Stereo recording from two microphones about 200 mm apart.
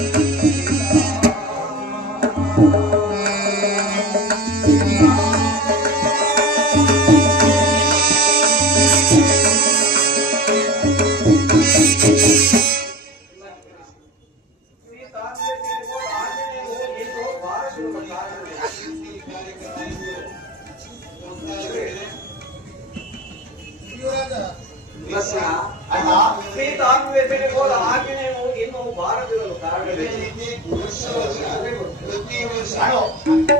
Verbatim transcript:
ಭಾರತದ ಕಾರಣವೇ ಪ್ರತಿ ವರ್ಷ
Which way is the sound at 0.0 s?
45° right (ahead or behind).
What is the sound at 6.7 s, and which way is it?
Music, 45° right (ahead or behind).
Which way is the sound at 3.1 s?
45° right (ahead or behind).